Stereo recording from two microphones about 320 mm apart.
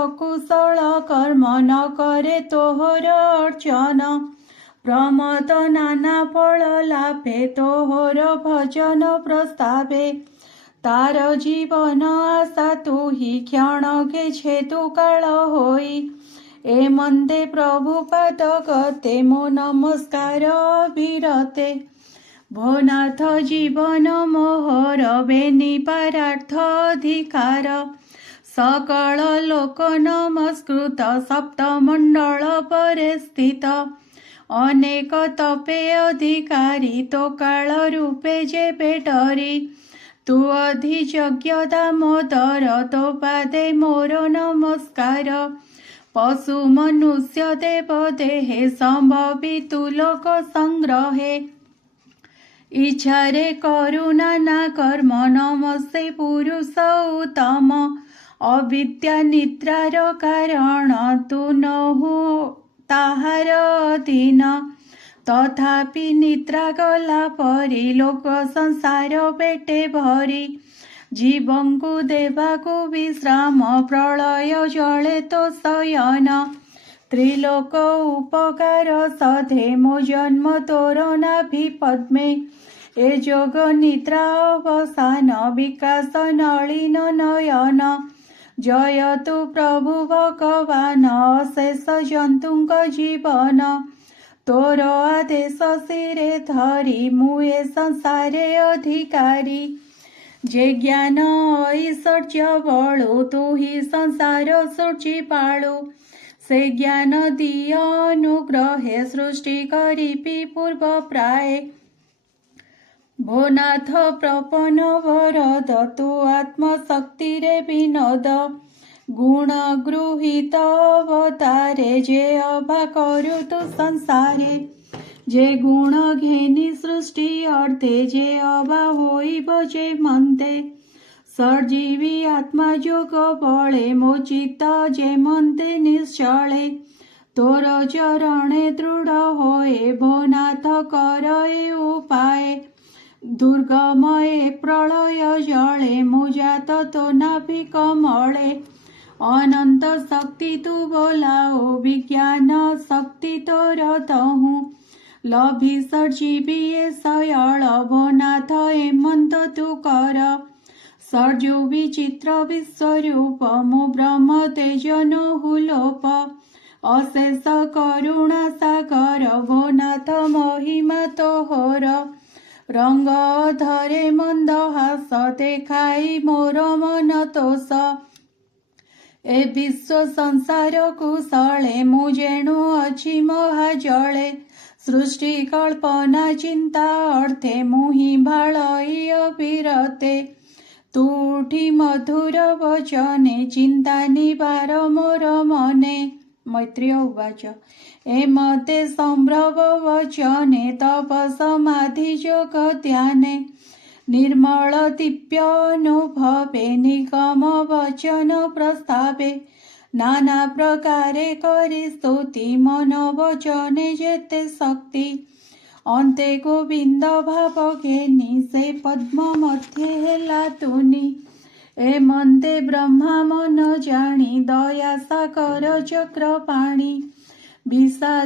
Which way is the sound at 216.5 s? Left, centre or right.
Centre.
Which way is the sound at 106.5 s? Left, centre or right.
Left.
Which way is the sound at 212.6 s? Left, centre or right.
Left.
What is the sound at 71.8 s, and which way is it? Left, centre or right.
Speech, centre.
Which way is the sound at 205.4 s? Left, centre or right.
Left.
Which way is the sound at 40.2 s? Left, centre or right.
Centre.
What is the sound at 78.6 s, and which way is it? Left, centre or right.
Speech, centre.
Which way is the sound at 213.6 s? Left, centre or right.
Centre.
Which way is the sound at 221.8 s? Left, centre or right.
Left.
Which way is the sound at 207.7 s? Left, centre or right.
Left.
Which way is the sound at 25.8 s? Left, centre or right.
Centre.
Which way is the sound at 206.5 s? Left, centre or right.
Centre.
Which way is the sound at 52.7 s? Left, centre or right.
Centre.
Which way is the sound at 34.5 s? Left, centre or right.
Centre.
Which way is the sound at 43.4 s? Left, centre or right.
Centre.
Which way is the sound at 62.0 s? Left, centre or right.
Centre.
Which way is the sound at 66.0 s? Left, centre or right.
Centre.